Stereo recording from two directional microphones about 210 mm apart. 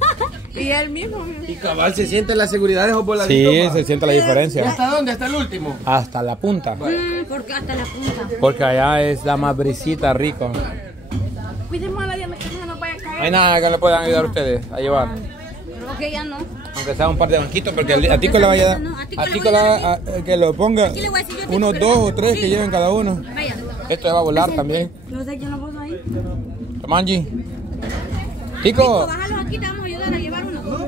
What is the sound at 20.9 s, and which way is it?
Speech, 55° left (ahead or behind).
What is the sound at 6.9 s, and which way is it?
Speech, 40° left (ahead or behind).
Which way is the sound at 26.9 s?
25° right (ahead or behind).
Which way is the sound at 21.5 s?
30° right (ahead or behind).